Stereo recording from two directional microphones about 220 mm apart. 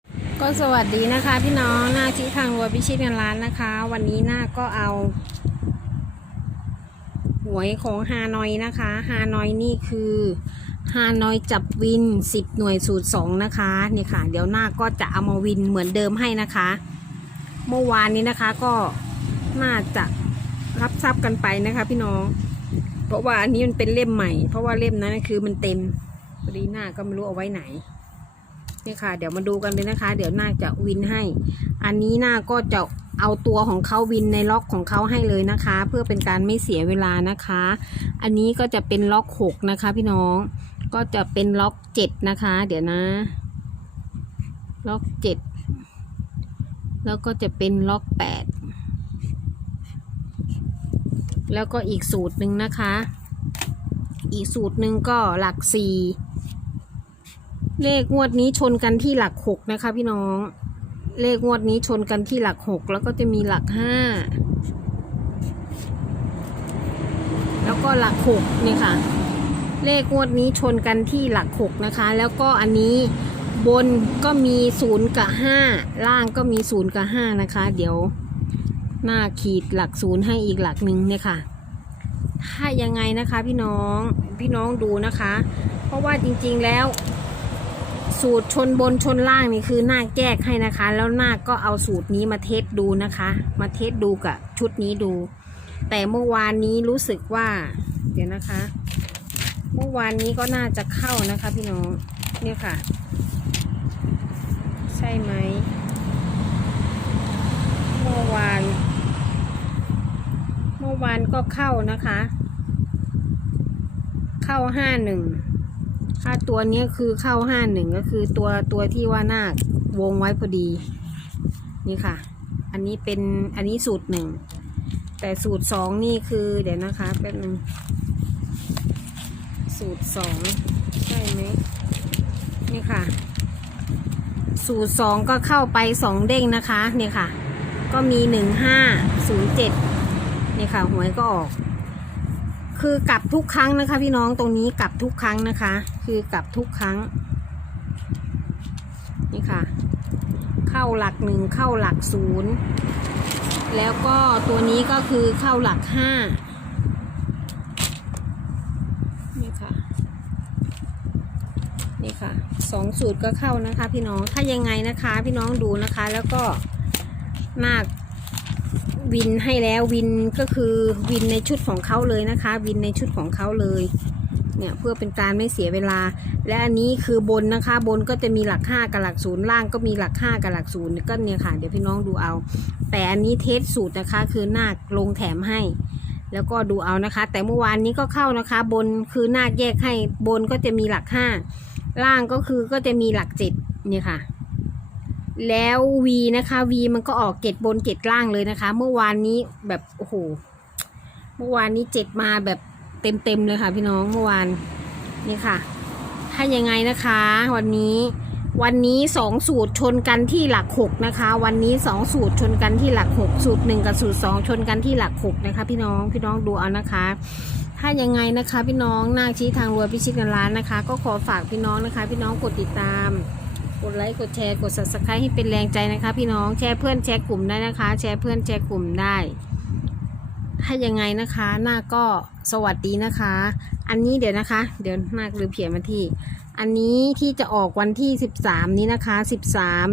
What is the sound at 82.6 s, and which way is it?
Speech, centre (ahead or behind).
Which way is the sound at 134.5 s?
10° left (ahead or behind).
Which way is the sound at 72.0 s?
20° right (ahead or behind).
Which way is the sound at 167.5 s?
Centre (ahead or behind).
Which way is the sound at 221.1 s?
10° right (ahead or behind).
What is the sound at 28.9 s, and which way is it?
Speech, 10° right (ahead or behind).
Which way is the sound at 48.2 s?
20° right (ahead or behind).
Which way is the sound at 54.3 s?
5° left (ahead or behind).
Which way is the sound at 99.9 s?
5° left (ahead or behind).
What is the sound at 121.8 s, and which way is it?
Speech, 10° right (ahead or behind).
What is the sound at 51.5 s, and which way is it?
Speech, 5° right (ahead or behind).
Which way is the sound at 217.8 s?
20° left (ahead or behind).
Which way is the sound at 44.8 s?
20° right (ahead or behind).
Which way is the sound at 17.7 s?
10° left (ahead or behind).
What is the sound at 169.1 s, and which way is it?
Speech, 5° left (ahead or behind).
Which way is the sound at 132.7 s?
10° right (ahead or behind).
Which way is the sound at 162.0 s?
25° right (ahead or behind).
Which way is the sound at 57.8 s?
20° right (ahead or behind).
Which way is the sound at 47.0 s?
25° right (ahead or behind).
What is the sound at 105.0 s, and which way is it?
Speech, 5° left (ahead or behind).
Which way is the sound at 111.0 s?
5° left (ahead or behind).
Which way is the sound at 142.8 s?
10° left (ahead or behind).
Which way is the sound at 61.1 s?
15° right (ahead or behind).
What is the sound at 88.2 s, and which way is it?
Speech, 15° right (ahead or behind).